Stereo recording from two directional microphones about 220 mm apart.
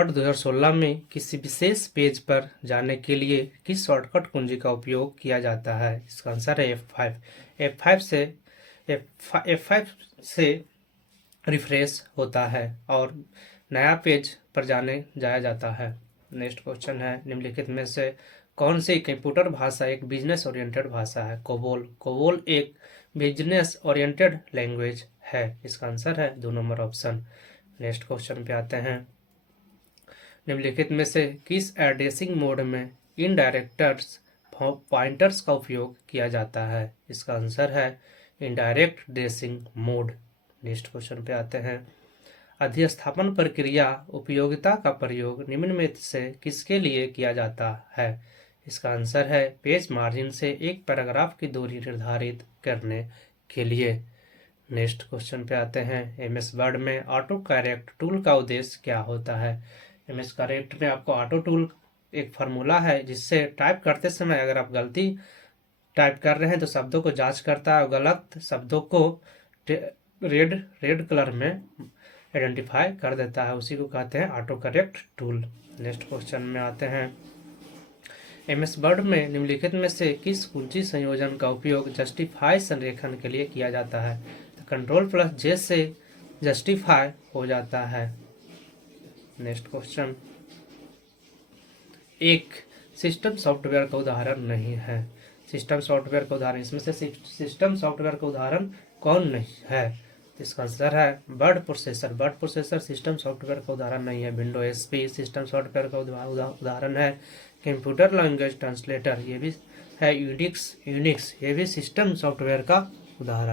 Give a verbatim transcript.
दो हज़ार सोलह में किसी विशेष पेज पर जाने के लिए किस शॉर्टकट कुंजी का उपयोग किया जाता है? इसका आंसर है एफ फाइव। एफ फाइव से एफ फाइव से रिफ्रेश होता है और नया पेज पर जाने जाया जाता है। नेक्स्ट क्वेश्चन है, निम्नलिखित में से कौन सी कंप्यूटर भाषा एक बिजनेस ओरिएंटेड भाषा है? कोबोल। कोबोल एक बिजनेस ओरिएंटेड लैंग्वेज है। इसका आंसर है दो नंबर ऑप्शन। नेक्स्ट क्वेश्चन पे आते हैं, निम्नलिखित में से किस एड्रेसिंग मोड में इनडायरेक्टर्स पॉइंटर्स का उपयोग किया जाता है? इसका आंसर है indirect dressing mode. Next question पे आते हैं, अधिस्थापन प्रक्रिया उपयोगिता का प्रयोग निम्न में से किसके लिए किया जाता है? इसका आंसर है पेज मार्जिन से एक पैराग्राफ की दूरी निर्धारित करने के लिए। नेक्स्ट क्वेश्चन पे आते हैं, एम एस वर्ड में ऑटो करेक्ट टूल का उद्देश्य क्या होता है? एम एस करेक्ट में आपको ऑटो टूल एक फार्मूला है जिससे टाइप करते समय अगर आप गलती टाइप कर रहे हैं तो शब्दों को जांच करता है और गलत शब्दों को रेड रेड कलर में आइडेंटिफाई कर देता है। उसी को कहते हैं auto correct tool. Next question में आते हैं, एम एस वर्ड में निम्नलिखित में से किस कुंजी संयोजन का उपयोग जस्टिफाई संरेखन के लिए किया जाता है? तो कंट्रोल प्लस जे से जस्टिफाई हो जाता है। नेक्स्ट क्वेश्चन, एक सिस्टम सॉफ्टवेयर का उदाहरण नहीं है। सिस्टम सॉफ्टवेयर का उदाहरण, इसमें से सिस्टम सॉफ्टवेयर का उदाहरण कौन नहीं है? तो इसका आंसर है word processor. Word processor system software का उदाहरण नहीं है। Window S P system software का उदाहरण है। कंप्यूटर लैंग्वेज ट्रांसलेटर ये भी है। यूनिक्स यूनिक्स ये भी सिस्टम सॉफ्टवेयर का उदाहरण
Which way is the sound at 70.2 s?
50° left (ahead or behind).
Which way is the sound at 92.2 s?
50° left (ahead or behind).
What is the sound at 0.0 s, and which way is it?
Speech, 50° left (ahead or behind).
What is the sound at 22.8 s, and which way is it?
Speech, 50° left (ahead or behind).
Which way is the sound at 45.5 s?
50° left (ahead or behind).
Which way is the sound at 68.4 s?
50° left (ahead or behind).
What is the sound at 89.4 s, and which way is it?
Speech, 50° left (ahead or behind).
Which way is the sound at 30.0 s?
50° left (ahead or behind).